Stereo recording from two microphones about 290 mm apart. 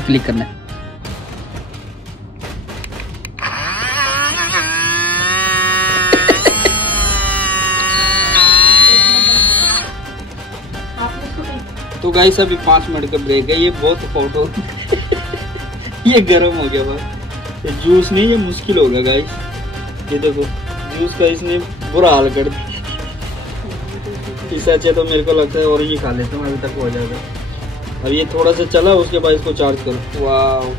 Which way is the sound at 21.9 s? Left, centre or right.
Centre.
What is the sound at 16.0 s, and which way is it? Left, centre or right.
Speech, centre.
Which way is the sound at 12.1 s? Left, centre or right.
Centre.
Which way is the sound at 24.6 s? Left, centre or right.
Centre.